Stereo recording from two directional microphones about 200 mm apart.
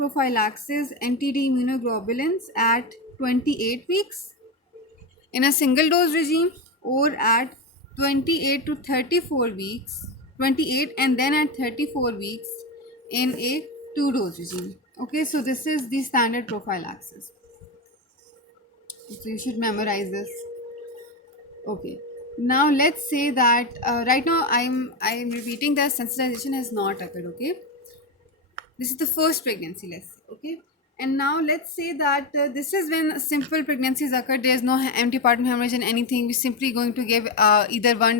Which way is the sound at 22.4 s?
45° left (ahead or behind).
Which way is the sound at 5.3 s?
50° left (ahead or behind).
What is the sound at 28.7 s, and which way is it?
A woman's voice, 50° left (ahead or behind).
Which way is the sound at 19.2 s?
45° left (ahead or behind).